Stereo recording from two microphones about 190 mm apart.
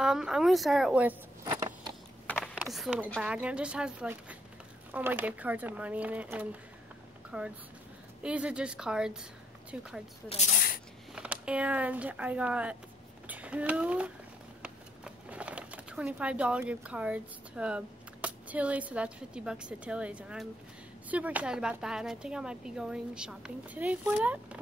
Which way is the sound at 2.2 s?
10° left (ahead or behind).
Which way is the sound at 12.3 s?
5° right (ahead or behind).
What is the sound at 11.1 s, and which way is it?
Speech, 5° right (ahead or behind).